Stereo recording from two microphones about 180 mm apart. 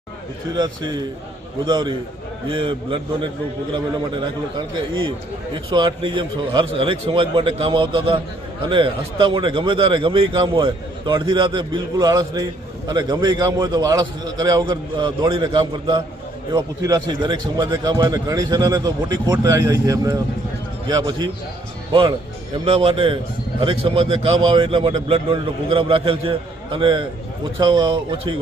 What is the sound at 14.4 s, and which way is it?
A man's voice, 25° right (ahead or behind).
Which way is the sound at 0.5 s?
25° right (ahead or behind).